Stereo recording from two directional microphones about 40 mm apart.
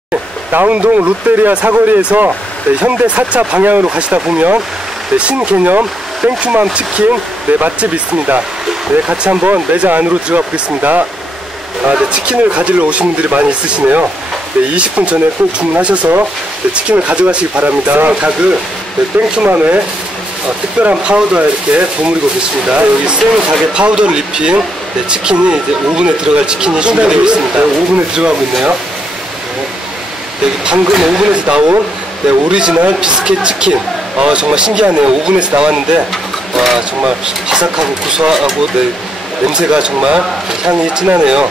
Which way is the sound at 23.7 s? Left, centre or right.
Right.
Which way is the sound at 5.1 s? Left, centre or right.
Right.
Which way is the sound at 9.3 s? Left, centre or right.
Right.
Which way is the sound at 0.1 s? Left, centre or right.
Right.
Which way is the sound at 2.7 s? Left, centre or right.
Right.